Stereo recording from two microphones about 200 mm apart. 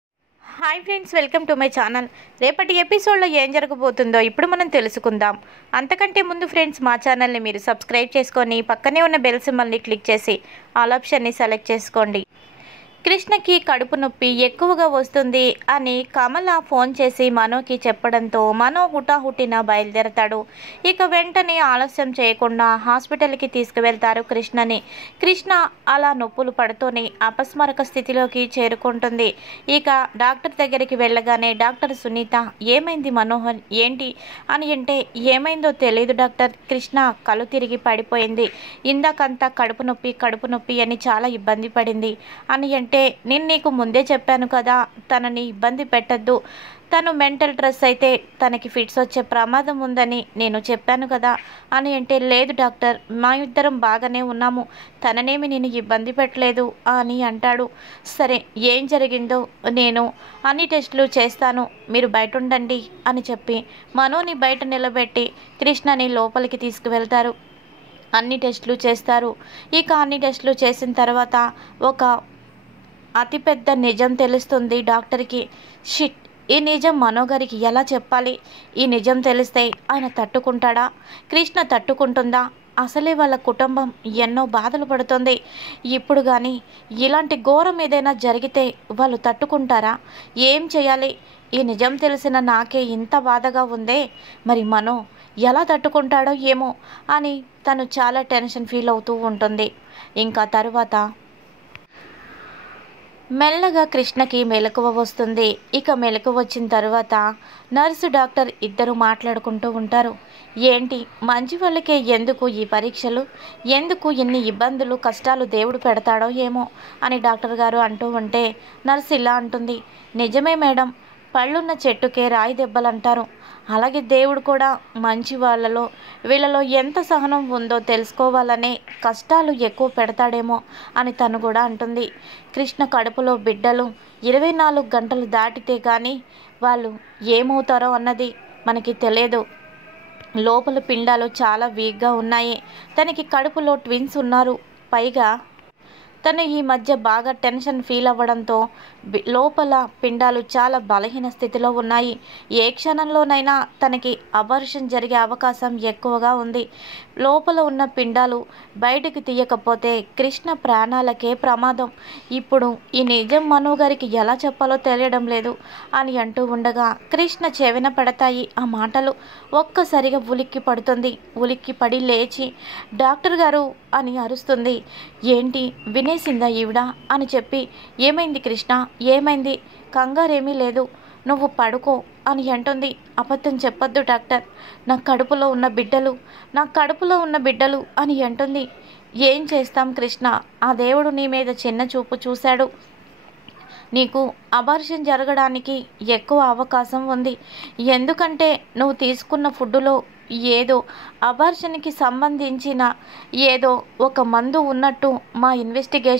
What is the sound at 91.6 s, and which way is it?
A woman's voice, 25° right (ahead or behind).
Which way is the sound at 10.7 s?
15° right (ahead or behind).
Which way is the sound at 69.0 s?
25° right (ahead or behind).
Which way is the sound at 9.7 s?
55° right (ahead or behind).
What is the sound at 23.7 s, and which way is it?
A woman's voice, 20° right (ahead or behind).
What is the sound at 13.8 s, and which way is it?
A woman's voice, 20° right (ahead or behind).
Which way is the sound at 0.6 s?
5° right (ahead or behind).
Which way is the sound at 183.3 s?
25° right (ahead or behind).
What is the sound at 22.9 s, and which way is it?
A woman's voice, 20° right (ahead or behind).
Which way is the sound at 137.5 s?
25° right (ahead or behind).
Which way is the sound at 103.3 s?
25° right (ahead or behind).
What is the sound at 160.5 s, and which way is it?
A woman's voice, 25° right (ahead or behind).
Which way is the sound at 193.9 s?
25° right (ahead or behind).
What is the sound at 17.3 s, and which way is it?
A woman's voice, 15° right (ahead or behind).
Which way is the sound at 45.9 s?
25° right (ahead or behind).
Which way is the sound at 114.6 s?
25° right (ahead or behind).